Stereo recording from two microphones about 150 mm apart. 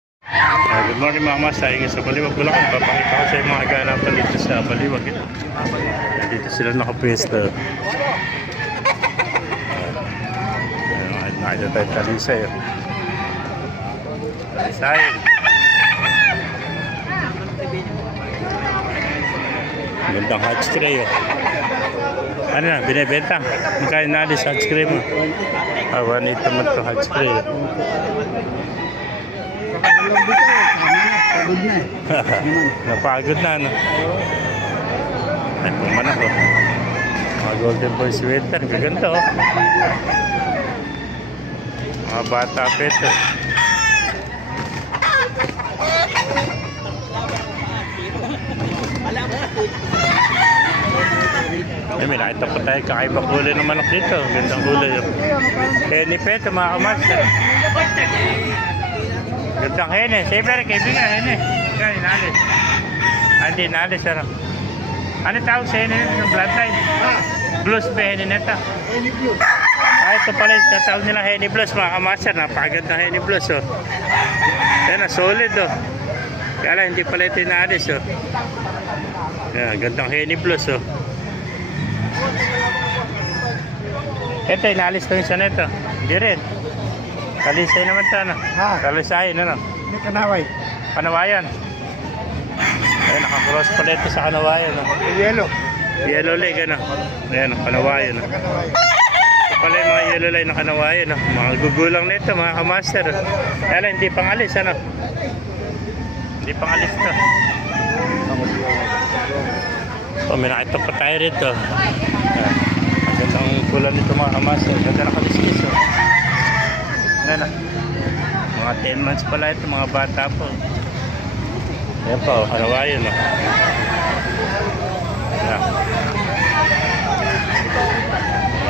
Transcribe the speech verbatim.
Uh, good morning mga mas, tayo sa Baliwag, Bulacan. Papakita ko sa yung mga naganapan dito sa Baliwag. Eh. Dito sila nakapwesto. Uh, uh, nakita tayo talisay. Eh. Talisay. Gandang hatch tray. Eh. Ano na, binibenta? Magkaya nalis hatch tray mo? Ah, one eight naman ito hatch tray. Napagod na, no? Ay, pumanak, oh. Mga golden boy sweater, gaganda, oh. Mga bata peto. Eh, may nakita pa tayo kakaibang kulay ng manok dito. Gandang kulay, oh. Henny peto, mga kamas. Gandang hene, siyempre kaibigan hene. Kaya inalis. Hindi inalis, ano? Ano tawag sa hene nito? Bloodline? Blues ba hene nito? Hene blues. Ah, ito pala yung tatawag nila hene blues, mga kamaster. Napakaganda hene blues, oh. Yan, solid, oh. Kaya lang, hindi pala ito inalis, oh. Yan, gandang hene blues, oh. Ito, inalis to yung isa nito. Hindi rin. Talisay naman ito, ano? Ha? Talisay, ano? Hindi, kanaway. Kanawayan. Ay, nakakross pala ito sa kanawayan, no? Yellow. Yellow leg, ano? Ayan, kanawayan, no? Ito pala yung mga yellow leg na kanawayan, no? Mga gugulang nito, mga kamaster. Kaya hindi pang alis, ano? Hindi pang alis ito. So, may nakita pa tayo rito. Magandang kulan nito, mga kamaster. Ganda na kaliskis, oh. Ano? Mga ten months pala ito, mga bata po. Ayan po, kanawayan, no? Ayan.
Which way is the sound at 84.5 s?
10° left (ahead or behind).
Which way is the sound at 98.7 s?
40° left (ahead or behind).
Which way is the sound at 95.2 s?
Centre (ahead or behind).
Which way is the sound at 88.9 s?
15° left (ahead or behind).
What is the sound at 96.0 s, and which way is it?
Speech, 15° left (ahead or behind).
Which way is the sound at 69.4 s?
15° left (ahead or behind).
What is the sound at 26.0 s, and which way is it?
Speech, 30° left (ahead or behind).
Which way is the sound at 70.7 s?
20° left (ahead or behind).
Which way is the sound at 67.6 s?
Centre (ahead or behind).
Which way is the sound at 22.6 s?
65° left (ahead or behind).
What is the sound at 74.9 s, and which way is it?
Speech, 25° left (ahead or behind).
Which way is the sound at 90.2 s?
15° right (ahead or behind).